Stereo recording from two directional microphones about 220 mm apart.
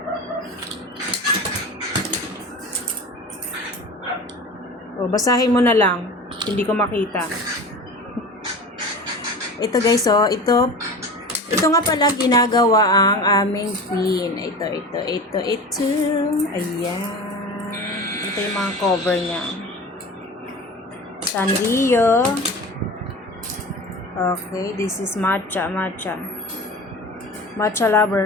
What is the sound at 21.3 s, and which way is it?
Speech, 10° left (ahead or behind).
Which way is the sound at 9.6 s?
15° left (ahead or behind).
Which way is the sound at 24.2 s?
15° left (ahead or behind).